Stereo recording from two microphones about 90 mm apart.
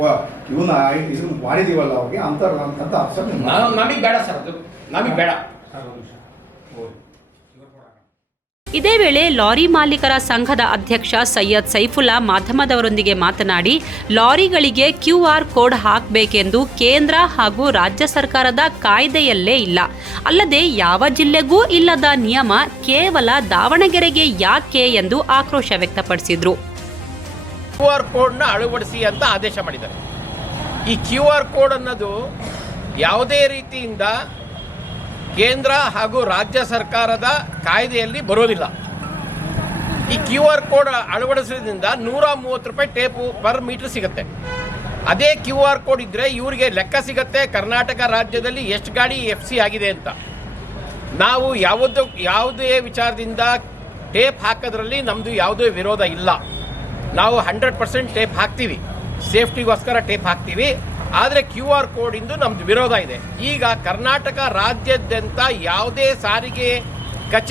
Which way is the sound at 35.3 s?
10° left (ahead or behind).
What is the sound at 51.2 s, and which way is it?
Speech, 10° left (ahead or behind).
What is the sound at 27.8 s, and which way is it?
A man's voice, 15° left (ahead or behind).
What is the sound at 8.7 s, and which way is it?
A woman's voice, 10° right (ahead or behind).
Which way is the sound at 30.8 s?
15° left (ahead or behind).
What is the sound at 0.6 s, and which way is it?
A man's voice, 20° right (ahead or behind).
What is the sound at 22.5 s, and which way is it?
A woman's voice, 15° right (ahead or behind).